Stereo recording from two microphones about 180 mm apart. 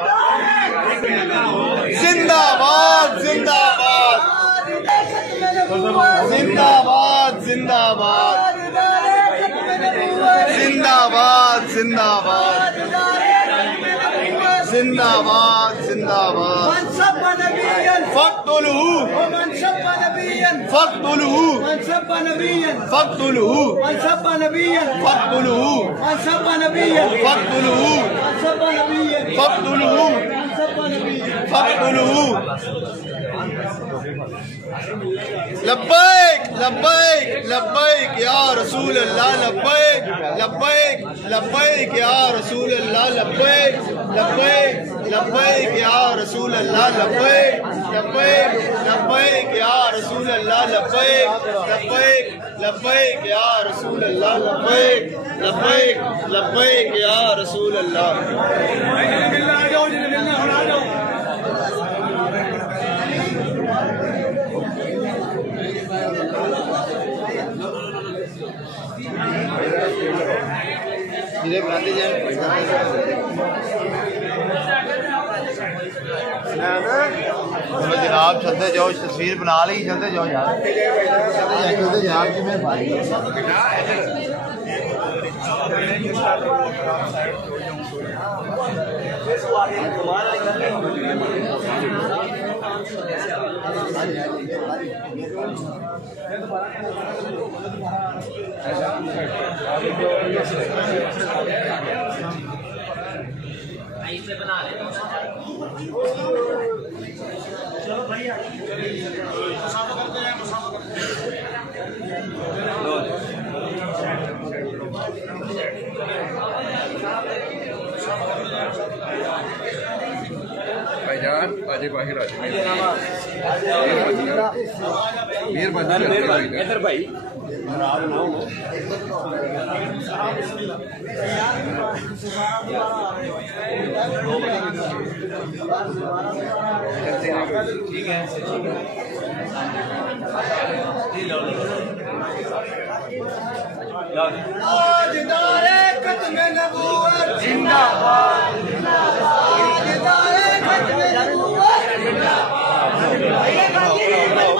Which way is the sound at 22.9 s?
30° left (ahead or behind).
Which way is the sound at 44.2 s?
50° left (ahead or behind).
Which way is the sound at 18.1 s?
35° left (ahead or behind).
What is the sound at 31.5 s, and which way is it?
A man's voice, 35° left (ahead or behind).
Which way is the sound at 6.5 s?
40° left (ahead or behind).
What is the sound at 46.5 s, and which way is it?
A man's voice, 45° left (ahead or behind).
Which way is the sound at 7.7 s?
45° left (ahead or behind).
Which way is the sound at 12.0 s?
30° left (ahead or behind).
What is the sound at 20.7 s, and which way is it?
A man's voice, 30° left (ahead or behind).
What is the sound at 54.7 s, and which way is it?
A man's voice, 45° left (ahead or behind).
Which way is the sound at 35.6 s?
30° left (ahead or behind).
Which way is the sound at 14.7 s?
30° left (ahead or behind).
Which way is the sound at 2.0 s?
30° left (ahead or behind).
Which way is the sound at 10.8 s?
20° left (ahead or behind).